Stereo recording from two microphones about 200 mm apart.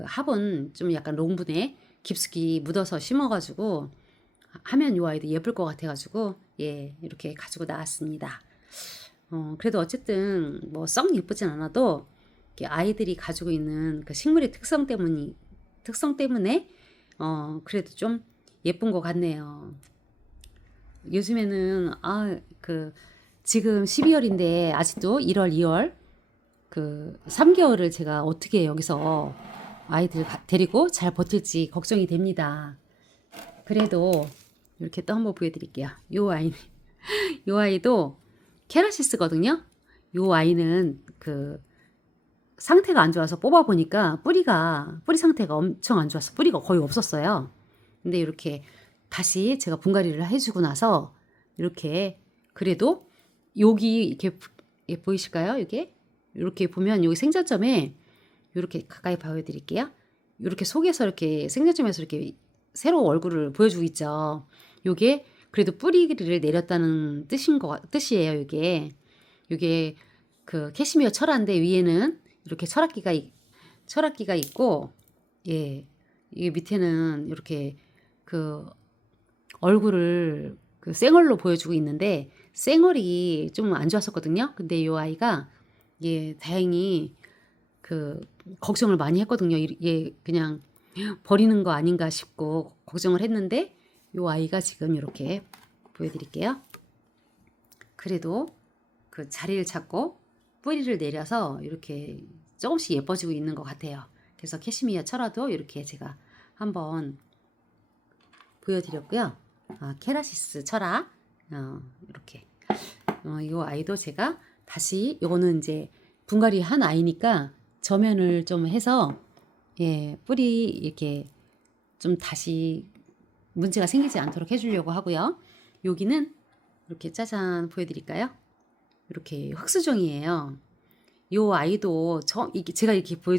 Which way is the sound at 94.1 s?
20° right (ahead or behind).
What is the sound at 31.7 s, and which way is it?
Speech, 50° right (ahead or behind).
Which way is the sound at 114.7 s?
15° right (ahead or behind).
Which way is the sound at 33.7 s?
55° right (ahead or behind).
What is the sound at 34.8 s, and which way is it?
Speech, 10° right (ahead or behind).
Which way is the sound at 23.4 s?
5° right (ahead or behind).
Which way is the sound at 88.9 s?
Centre (ahead or behind).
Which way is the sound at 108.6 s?
20° right (ahead or behind).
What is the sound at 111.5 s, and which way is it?
Speech, centre (ahead or behind).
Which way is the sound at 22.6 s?
10° left (ahead or behind).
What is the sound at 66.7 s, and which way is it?
A woman's voice, centre (ahead or behind).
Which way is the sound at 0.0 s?
Centre (ahead or behind).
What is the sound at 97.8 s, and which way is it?
Speech, centre (ahead or behind).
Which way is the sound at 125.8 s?
5° right (ahead or behind).